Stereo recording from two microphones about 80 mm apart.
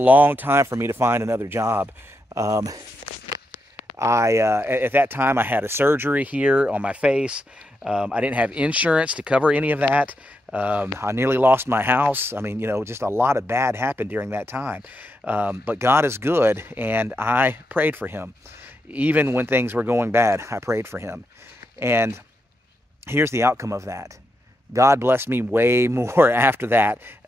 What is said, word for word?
long time for me to find another job. Um, I uh, at that time I had a surgery here on my face. Um, I didn't have insurance to cover any of that. Um, I nearly lost my house. I mean, you know, just a lot of bad happened during that time. Um, but God is good, and I prayed for him. Even when things were going bad, I prayed for him. And here's the outcome of that. God blessed me way more after that.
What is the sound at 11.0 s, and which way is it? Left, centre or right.
Speech, right.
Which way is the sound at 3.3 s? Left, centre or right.
Right.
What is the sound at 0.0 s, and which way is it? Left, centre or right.
Speech, right.